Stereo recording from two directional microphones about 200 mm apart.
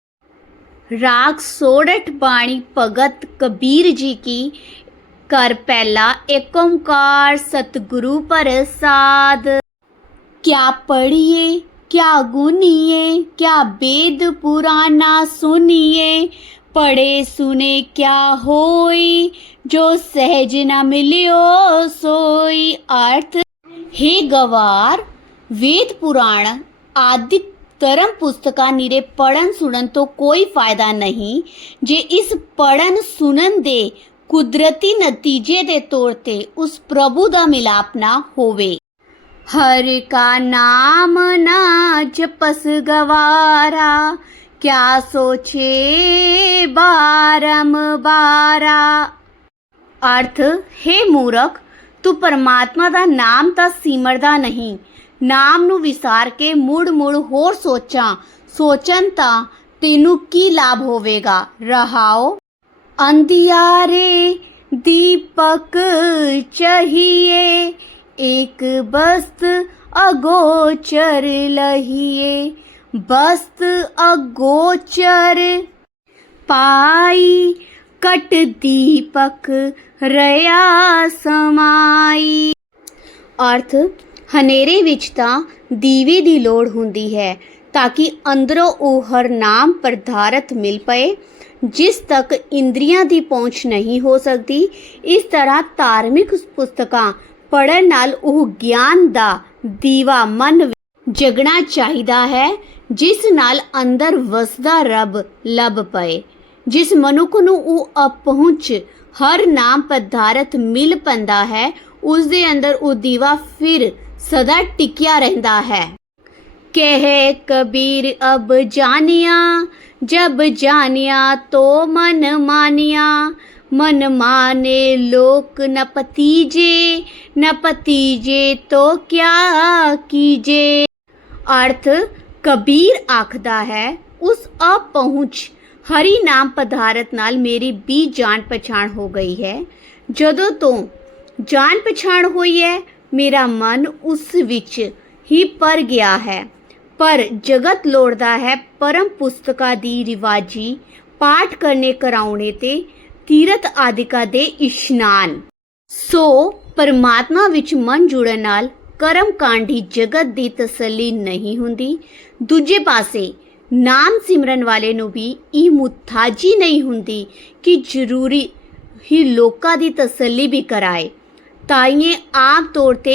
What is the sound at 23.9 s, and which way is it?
A woman's voice, 30° left (ahead or behind).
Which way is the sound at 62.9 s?
15° left (ahead or behind).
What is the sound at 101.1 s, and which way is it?
A woman's voice, 20° left (ahead or behind).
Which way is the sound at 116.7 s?
10° left (ahead or behind).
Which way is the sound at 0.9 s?
5° left (ahead or behind).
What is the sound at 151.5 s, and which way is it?
A woman's voice, 10° left (ahead or behind).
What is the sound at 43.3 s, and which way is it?
Female singing, 10° left (ahead or behind).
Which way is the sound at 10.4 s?
20° left (ahead or behind).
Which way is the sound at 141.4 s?
5° left (ahead or behind).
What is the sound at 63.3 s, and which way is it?
Female singing, 15° left (ahead or behind).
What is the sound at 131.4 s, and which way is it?
A woman's voice, 10° left (ahead or behind).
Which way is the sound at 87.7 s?
Centre (ahead or behind).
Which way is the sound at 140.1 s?
5° left (ahead or behind).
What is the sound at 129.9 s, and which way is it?
Music, 5° left (ahead or behind).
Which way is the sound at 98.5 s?
10° right (ahead or behind).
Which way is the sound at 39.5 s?
20° left (ahead or behind).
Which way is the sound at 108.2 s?
15° left (ahead or behind).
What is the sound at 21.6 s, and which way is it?
Female singing, 25° left (ahead or behind).